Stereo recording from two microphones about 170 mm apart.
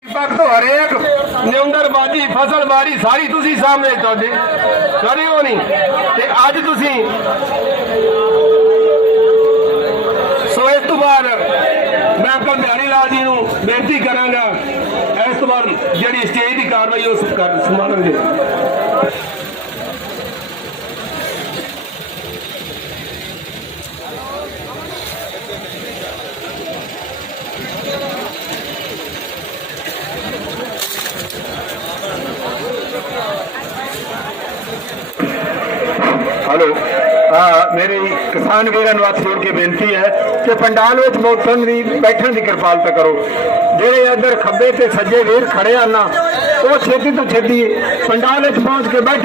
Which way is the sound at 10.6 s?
35° right (ahead or behind).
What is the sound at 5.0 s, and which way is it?
Speech, 25° right (ahead or behind).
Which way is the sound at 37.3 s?
20° right (ahead or behind).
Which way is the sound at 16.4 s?
50° right (ahead or behind).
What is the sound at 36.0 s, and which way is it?
Vehicle, 15° right (ahead or behind).